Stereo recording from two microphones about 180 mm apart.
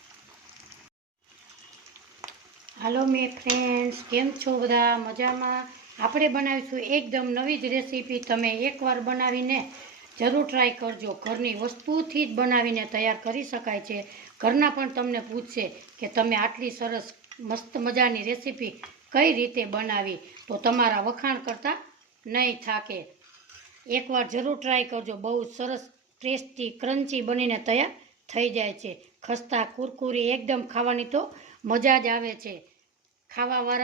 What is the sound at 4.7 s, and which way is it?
A woman's voice, 60° right (ahead or behind).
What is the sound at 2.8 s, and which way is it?
Speech, 60° right (ahead or behind).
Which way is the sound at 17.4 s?
55° right (ahead or behind).